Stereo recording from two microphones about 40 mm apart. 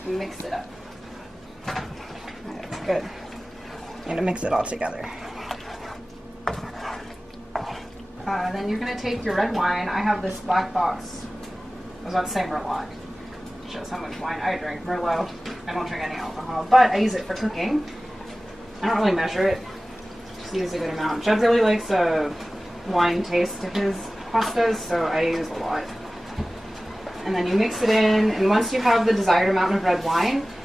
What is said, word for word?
Mix it up. That's good. I'm gonna mix it all together. Uh, then you're gonna take your red wine. I have this black box. I was about to say Merlot. It shows how much wine I drink. Merlot. I don't drink any alcohol, but I use it for cooking. I don't really measure it. Just use a good amount. Judd really likes a wine taste to his pastas, so I use a lot. And then you mix it in, and once you have the desired amount of red wine,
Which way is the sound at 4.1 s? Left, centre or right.
Right.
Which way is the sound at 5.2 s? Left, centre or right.
Centre.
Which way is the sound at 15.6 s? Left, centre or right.
Centre.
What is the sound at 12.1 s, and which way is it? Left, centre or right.
A woman's voice, centre.